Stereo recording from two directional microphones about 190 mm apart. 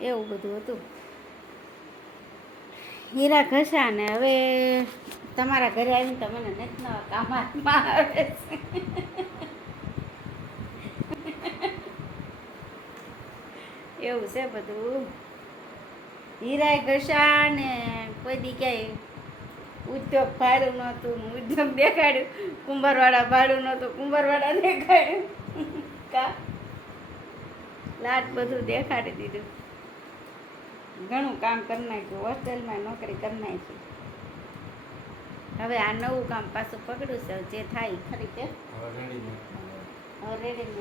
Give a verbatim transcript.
એવું બધું હતું. હીરા ઘસા ને હવે તમારા ઘરે આવીને તો મને નથી નવા કામમાં આવે છે. એવું છે બધું. હીરા ઘસા ને કોઈ દી ક્યાંય ઉદ્યોગ ભાડું નહોતું, ઉદ્યોગ દેખાડ્યું. કુંભારવાળા ભાડું નહોતું, કુંભારવાળા દેખાડ્યું. કા લાટ બધું દેખાડી દીધું. ઘણું કામ કરી નાખ્યું. હોસ્ટેલમાં નોકરી કરી નાખી. હવે આ નવું કામ પાછું પકડ્યું છે. જે થાય ખરી તે હવે રેડી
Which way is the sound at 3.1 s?
15° left (ahead or behind).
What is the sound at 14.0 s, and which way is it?
Speech, 5° right (ahead or behind).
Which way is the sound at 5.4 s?
20° right (ahead or behind).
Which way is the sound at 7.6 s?
5° right (ahead or behind).